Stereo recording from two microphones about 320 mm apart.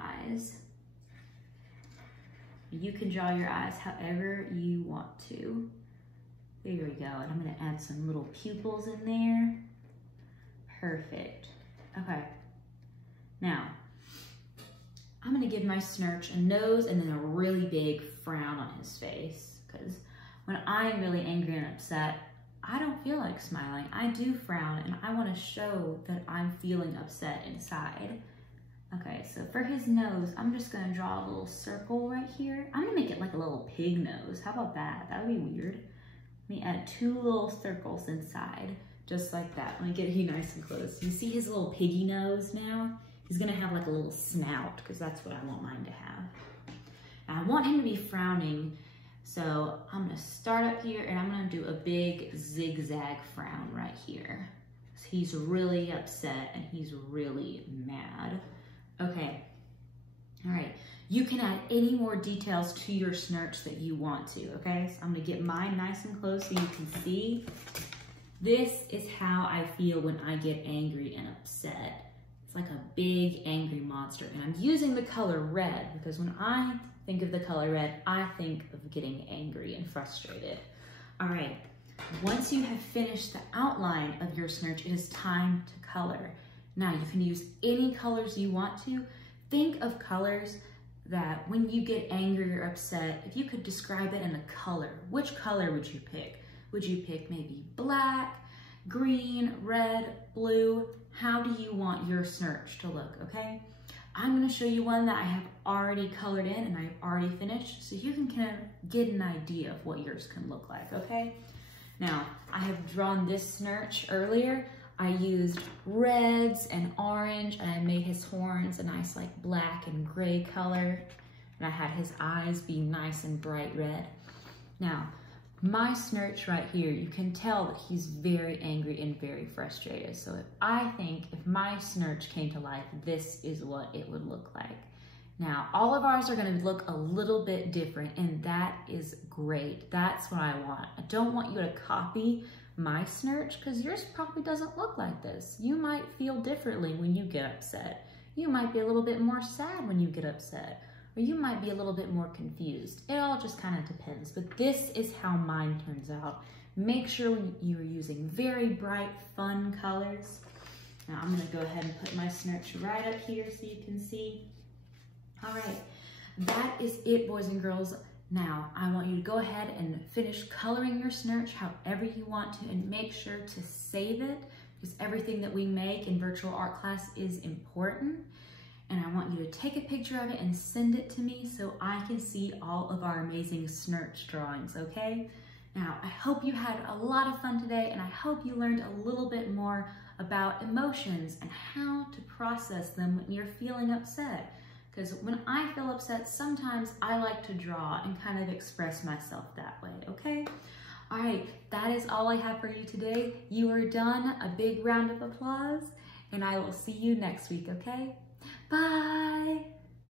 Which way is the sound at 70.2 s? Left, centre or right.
Centre.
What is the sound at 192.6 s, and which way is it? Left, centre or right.
A woman's voice, centre.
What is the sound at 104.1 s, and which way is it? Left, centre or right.
A woman's voice, centre.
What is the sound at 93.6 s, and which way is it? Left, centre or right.
A woman's voice, centre.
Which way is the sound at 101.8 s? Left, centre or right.
Centre.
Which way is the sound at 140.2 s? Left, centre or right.
Centre.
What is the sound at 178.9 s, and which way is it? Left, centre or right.
A woman's voice, centre.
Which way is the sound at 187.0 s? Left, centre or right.
Centre.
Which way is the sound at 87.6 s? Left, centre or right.
Centre.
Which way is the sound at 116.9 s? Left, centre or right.
Centre.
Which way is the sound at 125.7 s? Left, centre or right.
Centre.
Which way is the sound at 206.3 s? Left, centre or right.
Centre.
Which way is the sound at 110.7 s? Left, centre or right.
Centre.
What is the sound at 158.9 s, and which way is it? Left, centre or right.
A woman's voice, centre.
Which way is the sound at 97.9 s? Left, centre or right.
Centre.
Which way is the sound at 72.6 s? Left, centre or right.
Centre.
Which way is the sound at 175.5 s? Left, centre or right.
Centre.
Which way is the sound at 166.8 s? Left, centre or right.
Centre.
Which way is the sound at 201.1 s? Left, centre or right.
Centre.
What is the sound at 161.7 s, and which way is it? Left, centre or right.
Speech, centre.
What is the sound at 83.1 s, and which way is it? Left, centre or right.
Speech, centre.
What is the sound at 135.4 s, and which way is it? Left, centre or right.
A woman's voice, centre.